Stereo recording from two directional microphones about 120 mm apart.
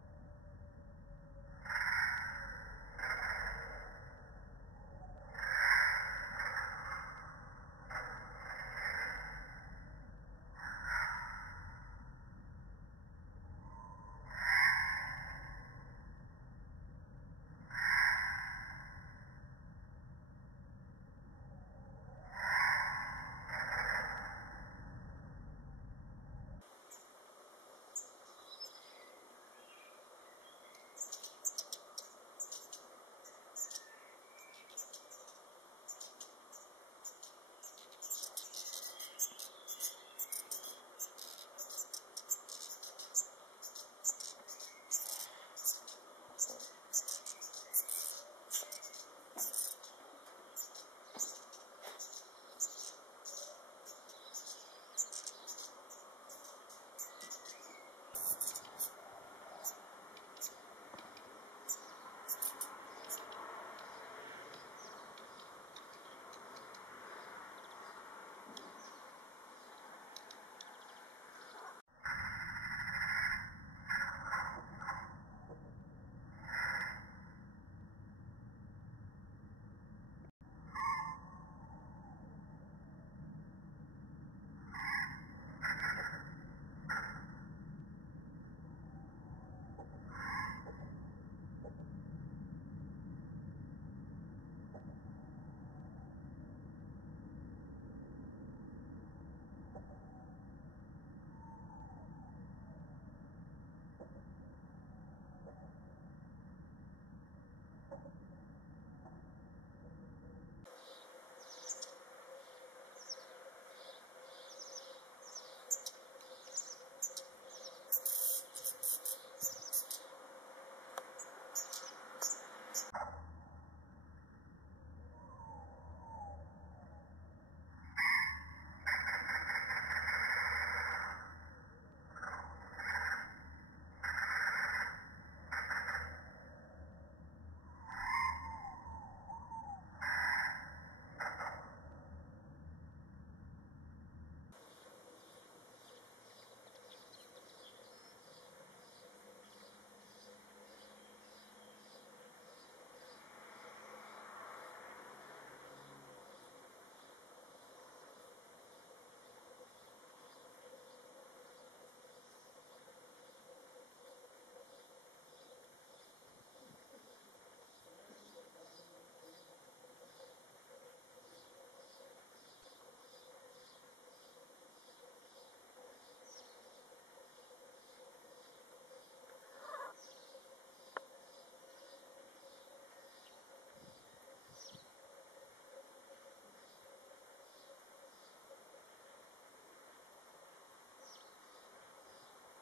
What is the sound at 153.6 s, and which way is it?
Vehicle, 20° left (ahead or behind).